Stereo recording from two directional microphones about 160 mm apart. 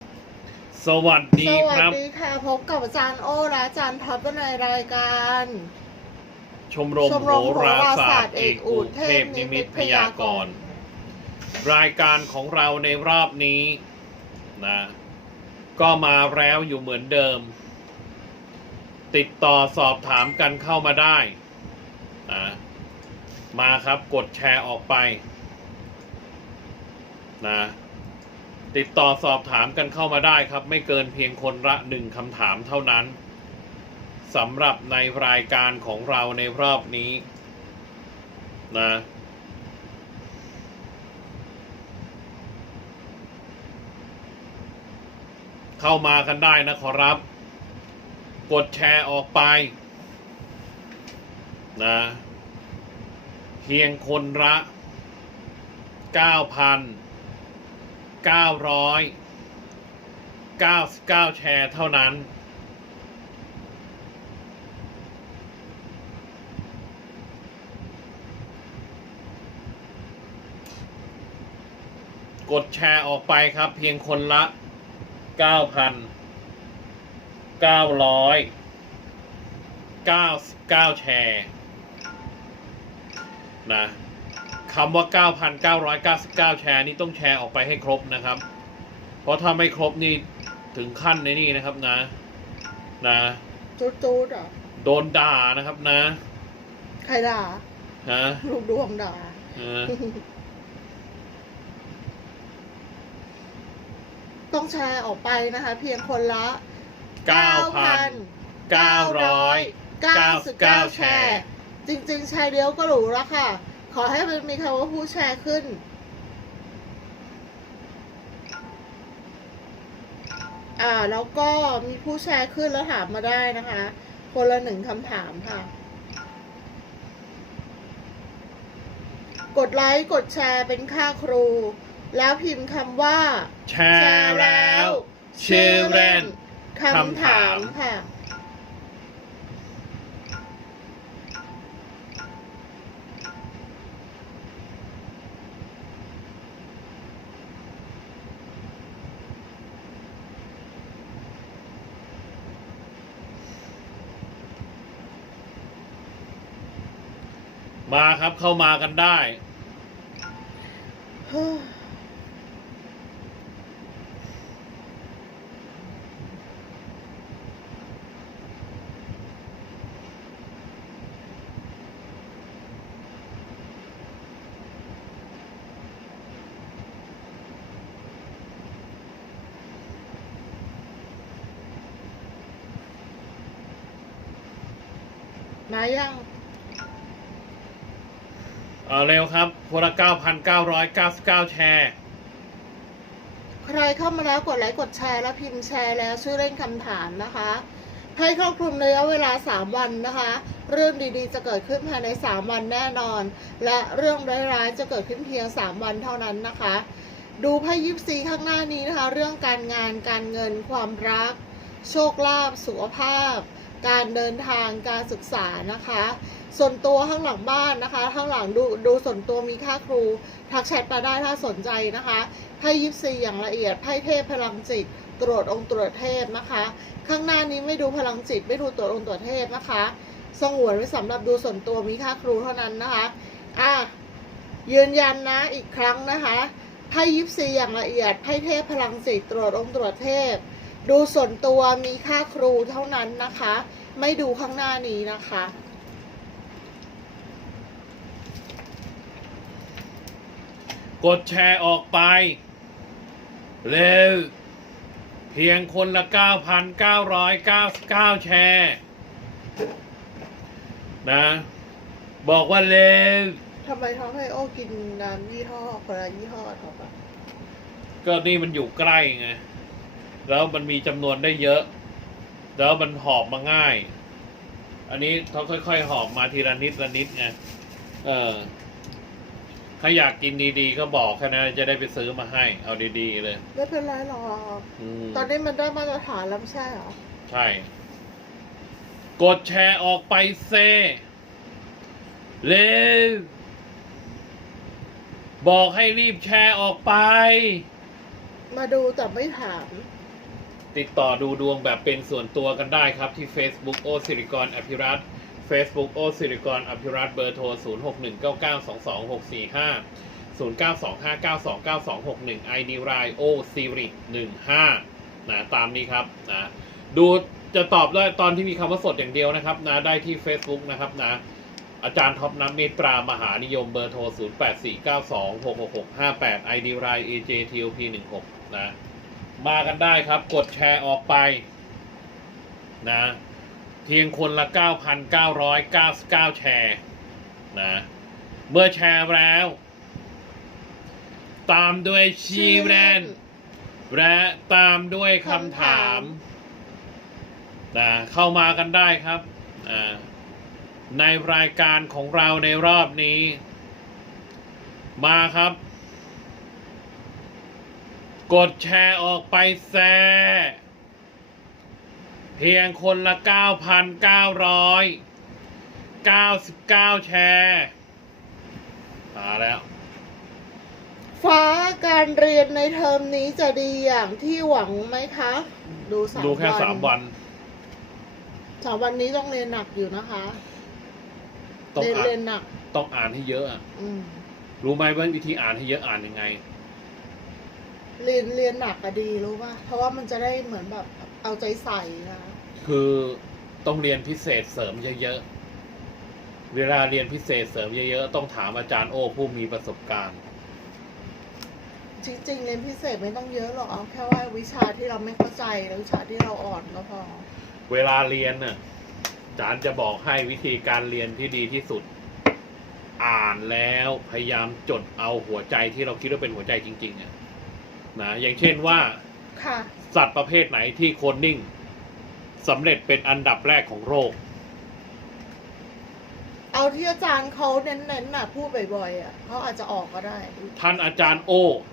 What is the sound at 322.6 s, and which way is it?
A man's voice, 30° right (ahead or behind).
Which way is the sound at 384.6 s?
25° right (ahead or behind).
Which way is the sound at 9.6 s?
10° right (ahead or behind).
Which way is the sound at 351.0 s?
25° right (ahead or behind).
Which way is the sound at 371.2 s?
20° left (ahead or behind).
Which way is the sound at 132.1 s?
20° left (ahead or behind).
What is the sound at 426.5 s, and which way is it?
A woman's voice, 15° left (ahead or behind).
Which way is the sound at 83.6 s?
25° right (ahead or behind).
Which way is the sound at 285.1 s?
20° left (ahead or behind).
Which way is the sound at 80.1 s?
20° right (ahead or behind).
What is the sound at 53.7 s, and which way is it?
Speech, 20° right (ahead or behind).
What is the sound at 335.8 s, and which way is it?
Speech, 25° right (ahead or behind).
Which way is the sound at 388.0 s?
20° left (ahead or behind).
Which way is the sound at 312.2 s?
30° right (ahead or behind).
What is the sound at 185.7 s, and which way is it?
Speech, 20° left (ahead or behind).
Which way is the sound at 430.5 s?
25° right (ahead or behind).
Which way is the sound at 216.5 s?
20° left (ahead or behind).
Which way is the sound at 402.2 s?
15° left (ahead or behind).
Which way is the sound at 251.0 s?
25° right (ahead or behind).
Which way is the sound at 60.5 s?
20° right (ahead or behind).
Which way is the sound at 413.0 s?
25° right (ahead or behind).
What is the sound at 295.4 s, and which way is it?
Speech, 25° right (ahead or behind).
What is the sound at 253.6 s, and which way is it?
Speech, 20° right (ahead or behind).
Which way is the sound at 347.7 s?
25° right (ahead or behind).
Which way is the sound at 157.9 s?
25° right (ahead or behind).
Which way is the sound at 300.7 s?
25° right (ahead or behind).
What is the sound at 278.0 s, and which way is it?
Speech, 30° right (ahead or behind).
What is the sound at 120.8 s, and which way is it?
A woman's voice, 20° left (ahead or behind).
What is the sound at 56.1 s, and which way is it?
Speech, 20° right (ahead or behind).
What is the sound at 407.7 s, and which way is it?
Speech, 25° right (ahead or behind).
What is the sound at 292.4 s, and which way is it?
Speech, 25° right (ahead or behind).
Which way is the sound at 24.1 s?
20° right (ahead or behind).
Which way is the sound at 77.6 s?
25° right (ahead or behind).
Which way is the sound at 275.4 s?
30° right (ahead or behind).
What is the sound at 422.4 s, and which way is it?
Speech, 20° right (ahead or behind).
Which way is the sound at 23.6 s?
25° right (ahead or behind).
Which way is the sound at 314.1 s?
30° right (ahead or behind).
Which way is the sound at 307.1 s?
30° right (ahead or behind).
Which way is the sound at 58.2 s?
25° right (ahead or behind).